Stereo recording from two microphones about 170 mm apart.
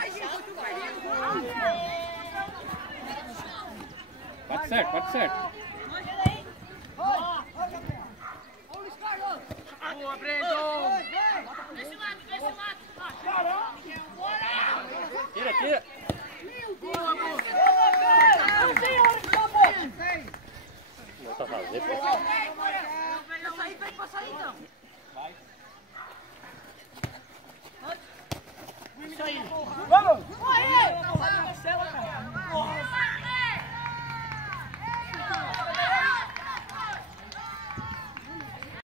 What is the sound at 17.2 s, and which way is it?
Run, 65° left (ahead or behind).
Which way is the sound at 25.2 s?
40° right (ahead or behind).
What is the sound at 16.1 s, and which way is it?
Chop, 10° left (ahead or behind).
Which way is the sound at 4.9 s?
45° right (ahead or behind).